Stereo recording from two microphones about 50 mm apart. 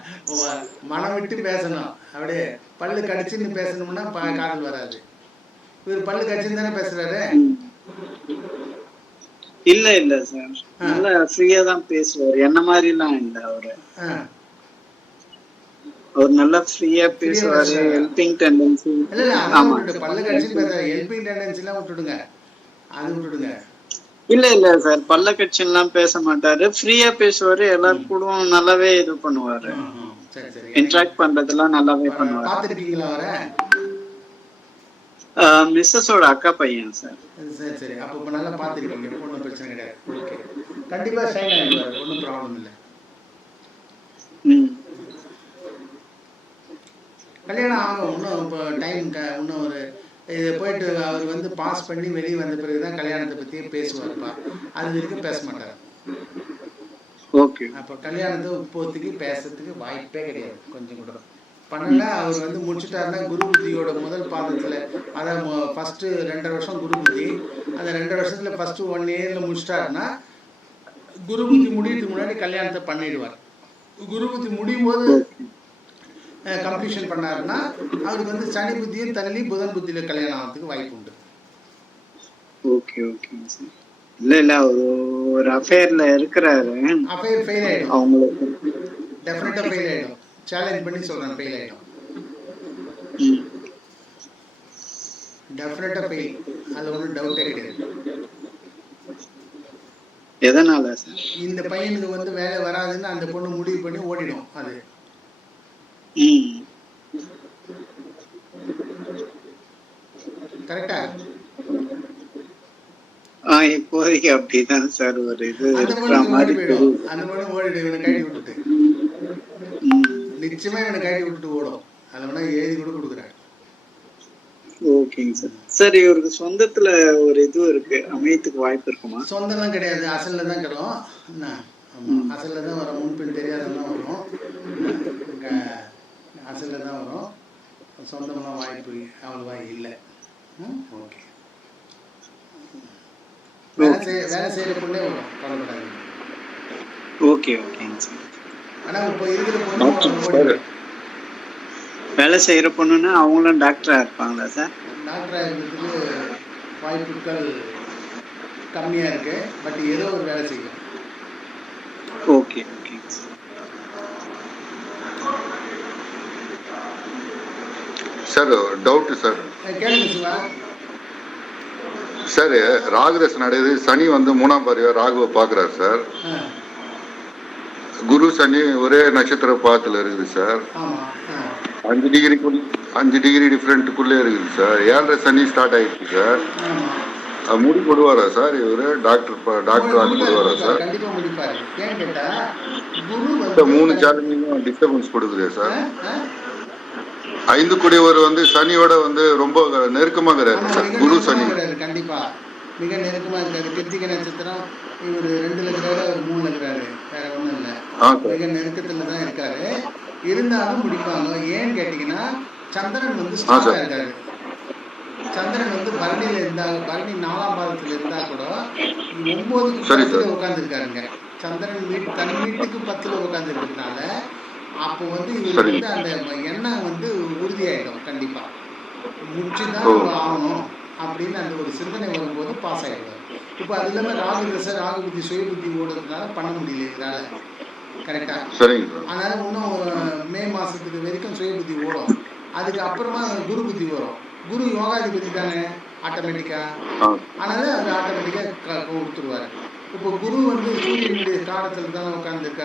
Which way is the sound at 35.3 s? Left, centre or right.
Centre.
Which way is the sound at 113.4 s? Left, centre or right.
Centre.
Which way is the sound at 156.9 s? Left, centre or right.
Centre.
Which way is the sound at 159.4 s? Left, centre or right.
Centre.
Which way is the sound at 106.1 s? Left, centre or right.
Centre.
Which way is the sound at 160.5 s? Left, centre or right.
Centre.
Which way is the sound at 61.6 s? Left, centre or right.
Centre.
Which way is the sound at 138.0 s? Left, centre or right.
Right.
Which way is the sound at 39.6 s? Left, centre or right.
Centre.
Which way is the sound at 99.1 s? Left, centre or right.
Centre.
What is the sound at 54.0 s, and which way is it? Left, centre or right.
A man's voice, centre.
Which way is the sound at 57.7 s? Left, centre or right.
Centre.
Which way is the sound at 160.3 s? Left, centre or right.
Right.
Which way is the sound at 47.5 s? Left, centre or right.
Centre.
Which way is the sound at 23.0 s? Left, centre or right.
Centre.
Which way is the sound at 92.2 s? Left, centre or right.
Centre.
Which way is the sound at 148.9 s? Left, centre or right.
Centre.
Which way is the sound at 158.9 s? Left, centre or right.
Right.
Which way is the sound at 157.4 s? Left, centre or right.
Centre.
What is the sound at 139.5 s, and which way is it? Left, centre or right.
Speech, centre.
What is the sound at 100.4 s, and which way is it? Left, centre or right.
Speech, centre.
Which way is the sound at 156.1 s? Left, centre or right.
Centre.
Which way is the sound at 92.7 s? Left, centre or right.
Centre.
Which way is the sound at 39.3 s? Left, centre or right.
Right.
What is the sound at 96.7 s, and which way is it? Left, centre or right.
Speech, centre.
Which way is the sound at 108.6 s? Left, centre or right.
Centre.